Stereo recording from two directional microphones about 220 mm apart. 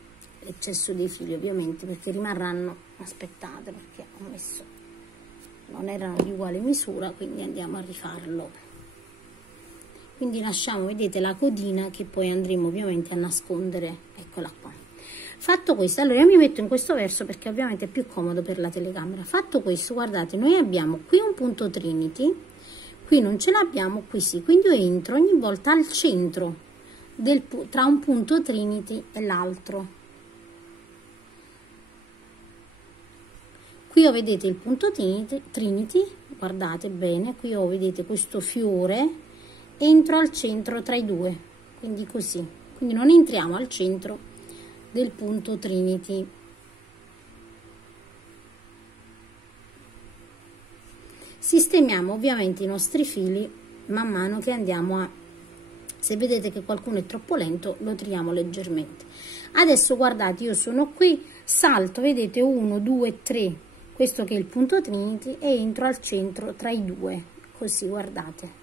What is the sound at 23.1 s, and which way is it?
A woman's voice, 15° left (ahead or behind).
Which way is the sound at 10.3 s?
20° left (ahead or behind).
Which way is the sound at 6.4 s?
10° left (ahead or behind).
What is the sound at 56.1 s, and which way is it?
A woman's voice, 15° left (ahead or behind).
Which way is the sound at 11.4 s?
25° left (ahead or behind).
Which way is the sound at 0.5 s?
15° left (ahead or behind).